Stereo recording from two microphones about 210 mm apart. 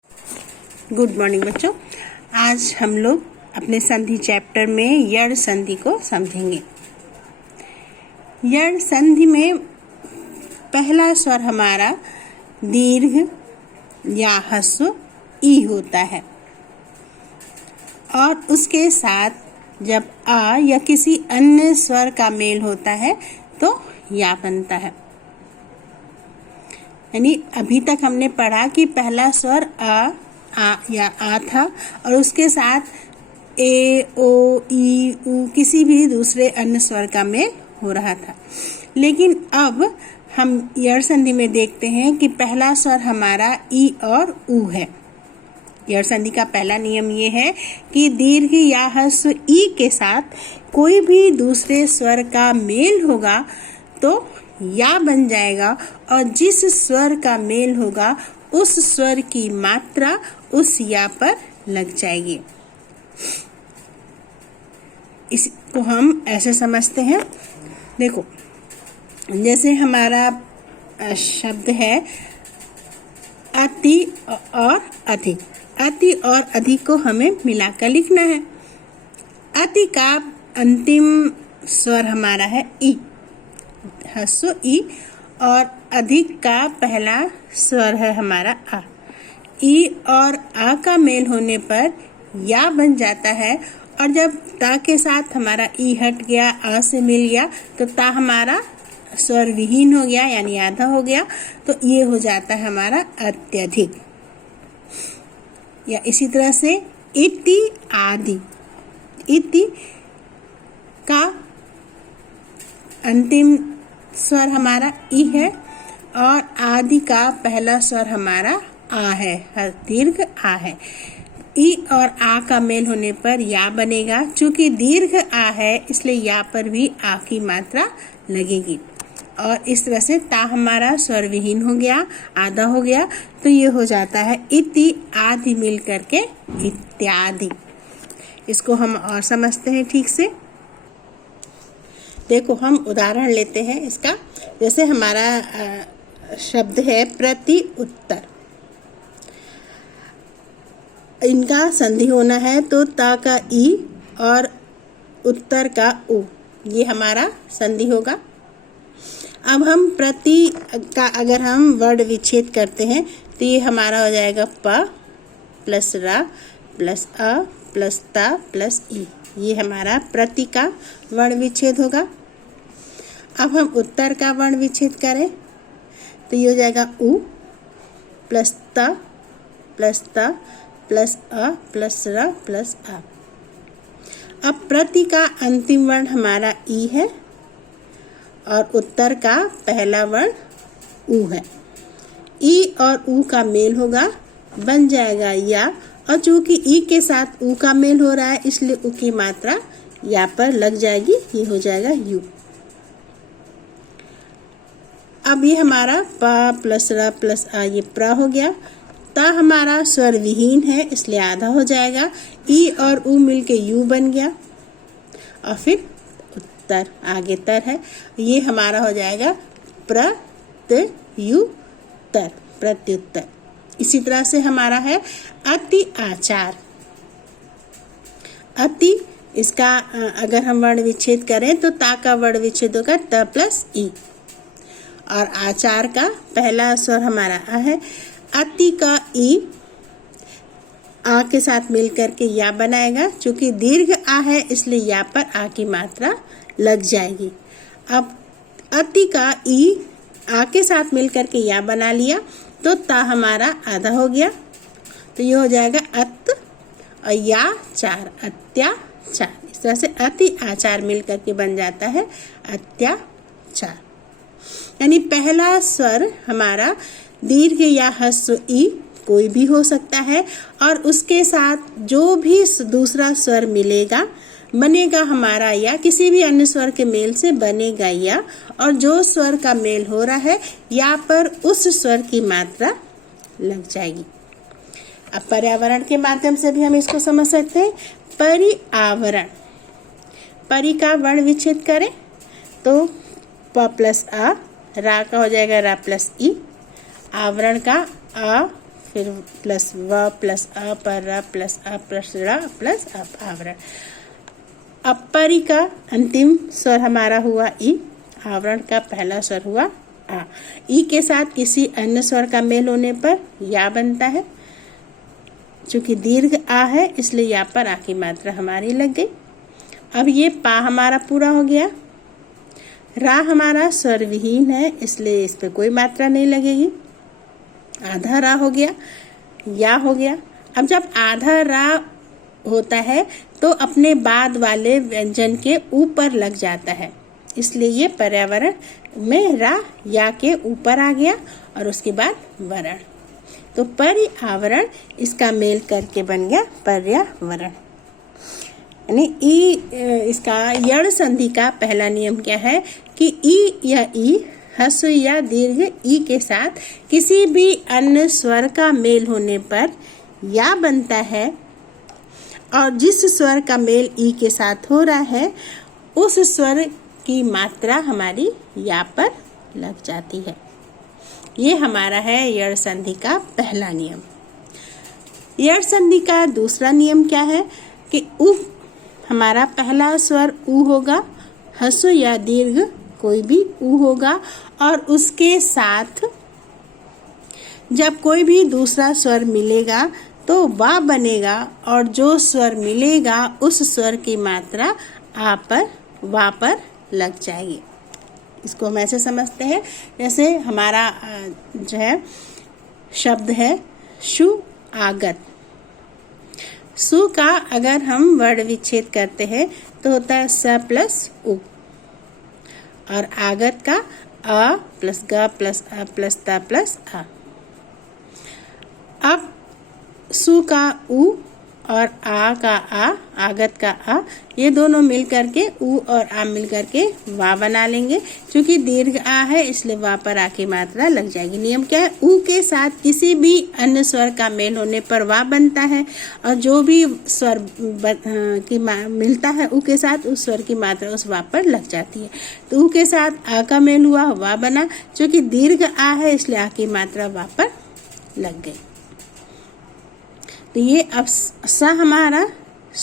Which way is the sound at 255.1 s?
25° right (ahead or behind).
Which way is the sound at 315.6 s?
20° right (ahead or behind).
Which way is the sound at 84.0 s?
25° right (ahead or behind).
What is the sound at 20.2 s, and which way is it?
A woman's voice, 45° right (ahead or behind).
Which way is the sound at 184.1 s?
25° right (ahead or behind).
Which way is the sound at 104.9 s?
30° right (ahead or behind).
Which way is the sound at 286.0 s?
20° right (ahead or behind).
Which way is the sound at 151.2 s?
20° right (ahead or behind).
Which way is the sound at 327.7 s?
20° right (ahead or behind).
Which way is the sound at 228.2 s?
25° right (ahead or behind).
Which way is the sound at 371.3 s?
25° right (ahead or behind).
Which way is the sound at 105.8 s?
45° right (ahead or behind).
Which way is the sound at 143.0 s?
25° right (ahead or behind).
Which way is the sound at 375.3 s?
25° right (ahead or behind).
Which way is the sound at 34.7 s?
45° right (ahead or behind).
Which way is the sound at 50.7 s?
15° right (ahead or behind).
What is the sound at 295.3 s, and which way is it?
A woman's voice, 20° right (ahead or behind).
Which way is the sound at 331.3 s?
25° right (ahead or behind).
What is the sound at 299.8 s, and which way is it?
Speech, 40° left (ahead or behind).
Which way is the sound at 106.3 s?
25° right (ahead or behind).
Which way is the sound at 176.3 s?
20° right (ahead or behind).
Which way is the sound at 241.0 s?
20° right (ahead or behind).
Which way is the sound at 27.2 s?
45° right (ahead or behind).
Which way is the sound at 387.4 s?
25° right (ahead or behind).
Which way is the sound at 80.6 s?
30° right (ahead or behind).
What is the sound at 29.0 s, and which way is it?
A woman's voice, 30° right (ahead or behind).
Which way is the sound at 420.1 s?
25° right (ahead or behind).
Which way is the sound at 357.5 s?
25° right (ahead or behind).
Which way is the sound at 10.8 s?
25° right (ahead or behind).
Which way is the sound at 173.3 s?
25° right (ahead or behind).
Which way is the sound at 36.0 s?
30° right (ahead or behind).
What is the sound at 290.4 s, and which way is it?
A woman's voice, 25° right (ahead or behind).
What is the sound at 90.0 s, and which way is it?
A woman's voice, 30° right (ahead or behind).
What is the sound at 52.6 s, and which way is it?
Speech, 45° right (ahead or behind).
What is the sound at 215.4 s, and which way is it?
A woman's voice, 25° right (ahead or behind).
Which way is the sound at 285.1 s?
25° right (ahead or behind).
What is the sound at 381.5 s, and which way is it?
Speech, 20° right (ahead or behind).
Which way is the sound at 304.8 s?
25° right (ahead or behind).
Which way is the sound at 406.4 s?
25° right (ahead or behind).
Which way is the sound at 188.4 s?
25° right (ahead or behind).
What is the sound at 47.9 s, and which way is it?
Speech, 45° right (ahead or behind).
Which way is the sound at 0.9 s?
35° right (ahead or behind).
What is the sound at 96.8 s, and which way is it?
Speech, 45° right (ahead or behind).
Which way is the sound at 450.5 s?
25° right (ahead or behind).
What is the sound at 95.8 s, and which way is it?
A woman's voice, 25° right (ahead or behind).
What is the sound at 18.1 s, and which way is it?
A woman's voice, 30° right (ahead or behind).